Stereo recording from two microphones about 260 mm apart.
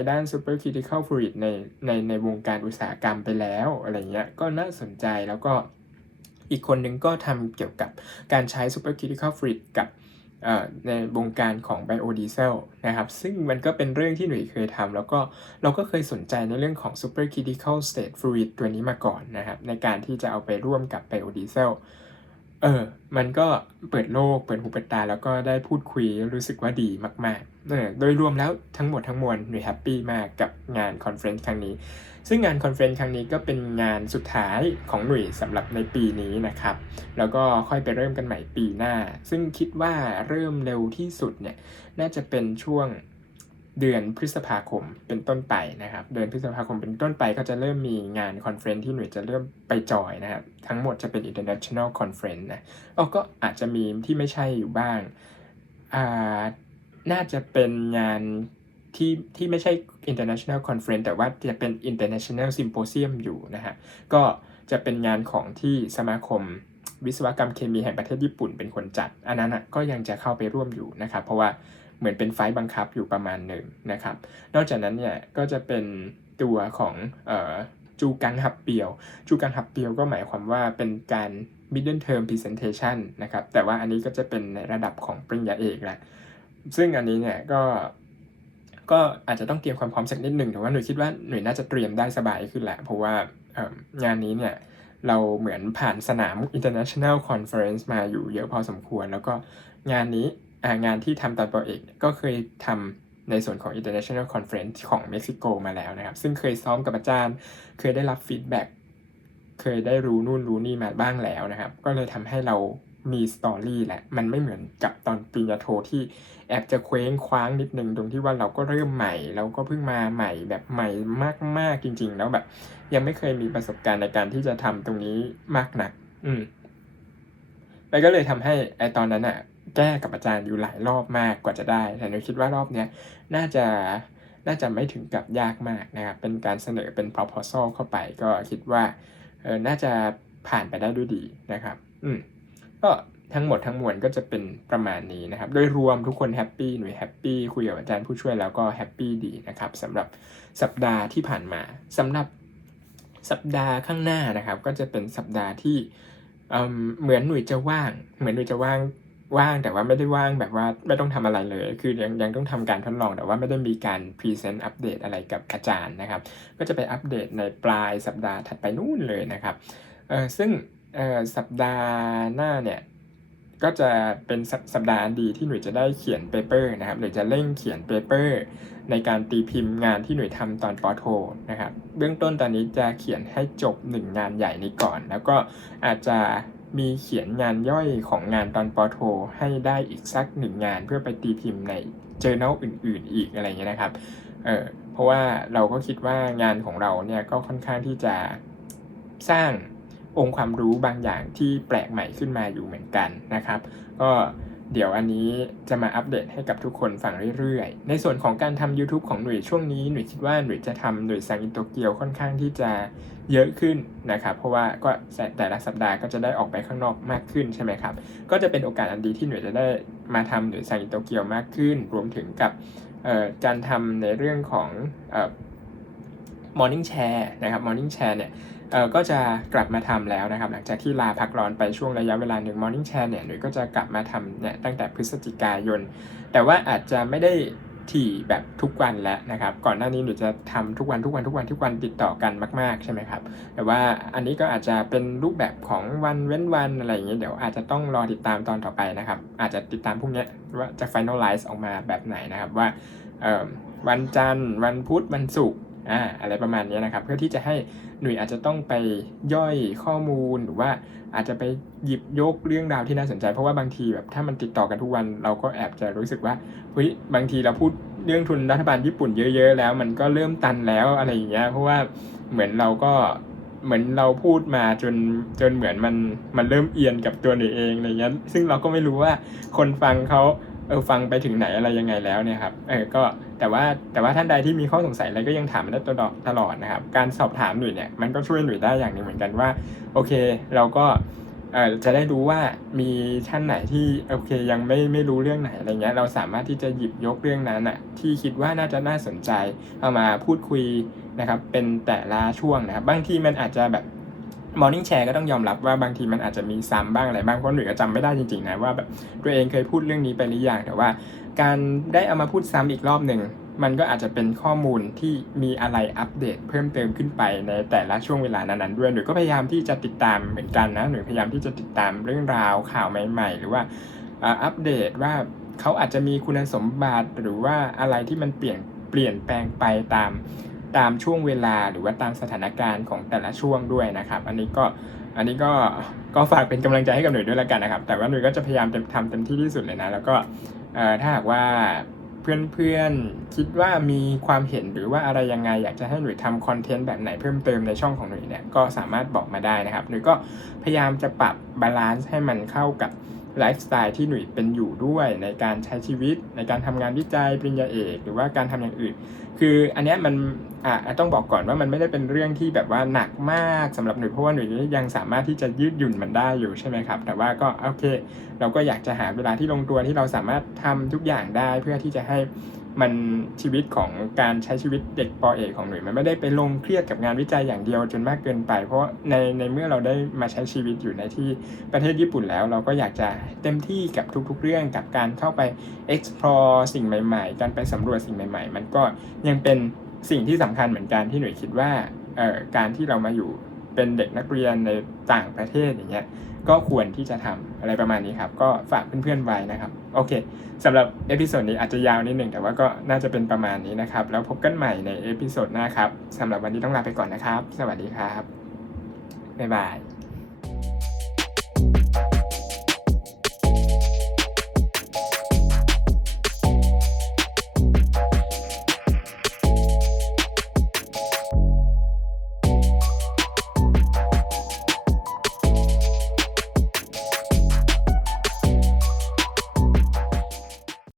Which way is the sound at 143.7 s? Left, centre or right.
Right.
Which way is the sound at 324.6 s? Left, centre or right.
Right.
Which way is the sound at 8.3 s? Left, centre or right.
Right.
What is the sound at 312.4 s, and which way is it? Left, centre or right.
Speech, right.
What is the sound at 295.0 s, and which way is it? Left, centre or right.
Speech, centre.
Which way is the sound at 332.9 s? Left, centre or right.
Right.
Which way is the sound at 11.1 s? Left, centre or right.
Right.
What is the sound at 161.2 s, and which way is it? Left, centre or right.
Speech, right.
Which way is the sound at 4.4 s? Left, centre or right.
Right.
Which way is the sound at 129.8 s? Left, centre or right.
Right.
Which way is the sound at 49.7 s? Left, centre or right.
Right.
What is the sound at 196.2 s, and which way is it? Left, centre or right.
Speech, right.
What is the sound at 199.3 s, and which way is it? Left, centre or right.
Speech, right.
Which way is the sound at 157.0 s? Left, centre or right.
Right.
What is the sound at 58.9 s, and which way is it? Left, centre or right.
Speech, right.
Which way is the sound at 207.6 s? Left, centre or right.
Right.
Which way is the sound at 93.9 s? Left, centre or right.
Right.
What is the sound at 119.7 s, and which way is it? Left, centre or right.
Speech, right.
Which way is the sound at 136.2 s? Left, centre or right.
Right.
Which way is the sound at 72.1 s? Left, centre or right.
Right.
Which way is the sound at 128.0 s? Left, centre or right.
Right.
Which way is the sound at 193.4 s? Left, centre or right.
Right.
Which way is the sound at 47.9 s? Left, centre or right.
Right.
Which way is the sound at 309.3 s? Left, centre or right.
Right.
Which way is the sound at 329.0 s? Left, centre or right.
Right.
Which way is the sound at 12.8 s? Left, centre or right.
Right.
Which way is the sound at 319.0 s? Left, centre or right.
Right.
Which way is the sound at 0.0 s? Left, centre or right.
Right.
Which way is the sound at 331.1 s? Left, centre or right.
Right.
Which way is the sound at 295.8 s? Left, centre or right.
Right.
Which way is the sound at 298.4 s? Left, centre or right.
Right.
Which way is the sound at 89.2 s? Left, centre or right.
Right.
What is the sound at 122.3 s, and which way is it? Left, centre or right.
Speech, right.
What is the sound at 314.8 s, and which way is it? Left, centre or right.
Speech, right.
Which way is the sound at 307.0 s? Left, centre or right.
Centre.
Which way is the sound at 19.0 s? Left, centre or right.
Right.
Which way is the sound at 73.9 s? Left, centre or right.
Right.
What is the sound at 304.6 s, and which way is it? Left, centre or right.
Speech, right.